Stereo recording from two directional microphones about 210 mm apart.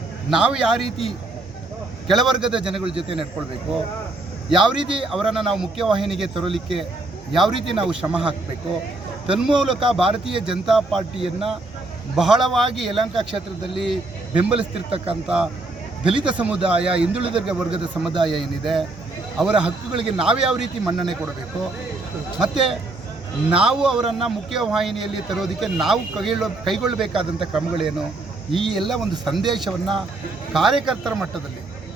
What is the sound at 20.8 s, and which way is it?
A man's voice, 5° right (ahead or behind).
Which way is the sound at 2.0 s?
Centre (ahead or behind).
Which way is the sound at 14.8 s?
25° right (ahead or behind).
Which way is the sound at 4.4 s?
Centre (ahead or behind).